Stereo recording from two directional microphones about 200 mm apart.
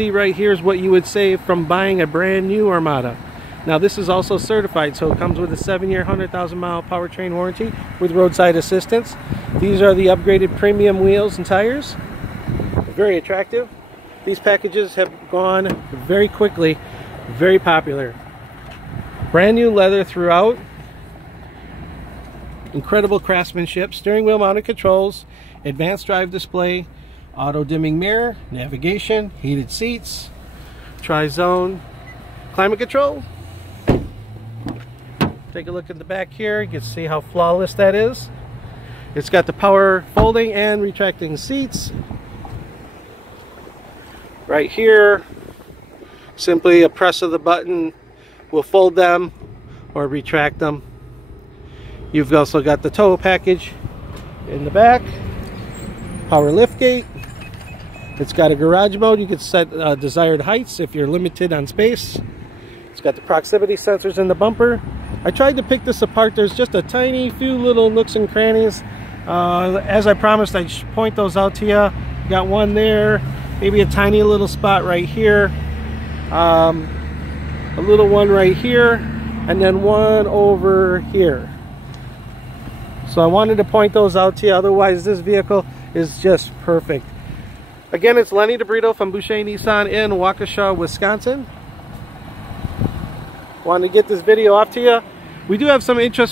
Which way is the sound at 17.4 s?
5° left (ahead or behind).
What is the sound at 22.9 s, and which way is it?
Speech, 30° right (ahead or behind).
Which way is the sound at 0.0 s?
5° right (ahead or behind).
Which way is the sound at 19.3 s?
5° left (ahead or behind).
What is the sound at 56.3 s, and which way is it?
Speech, 20° right (ahead or behind).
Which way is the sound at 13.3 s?
15° right (ahead or behind).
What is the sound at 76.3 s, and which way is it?
Speech, 15° right (ahead or behind).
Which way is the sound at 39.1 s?
Centre (ahead or behind).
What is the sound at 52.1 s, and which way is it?
Speech, centre (ahead or behind).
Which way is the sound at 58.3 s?
20° right (ahead or behind).